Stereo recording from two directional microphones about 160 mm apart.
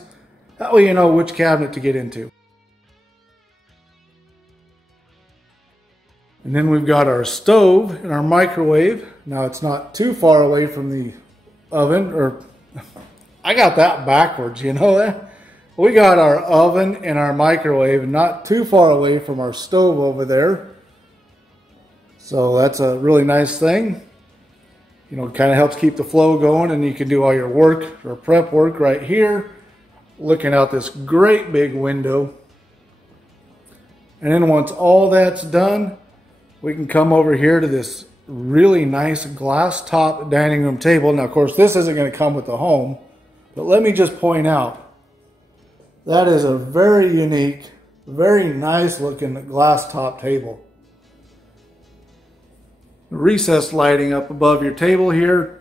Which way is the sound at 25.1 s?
10° right (ahead or behind).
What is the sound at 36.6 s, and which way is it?
Speech, 10° left (ahead or behind).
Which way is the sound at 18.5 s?
25° right (ahead or behind).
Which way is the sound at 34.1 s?
10° right (ahead or behind).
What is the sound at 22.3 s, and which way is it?
Speech, 20° right (ahead or behind).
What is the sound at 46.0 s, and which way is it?
Speech, 25° right (ahead or behind).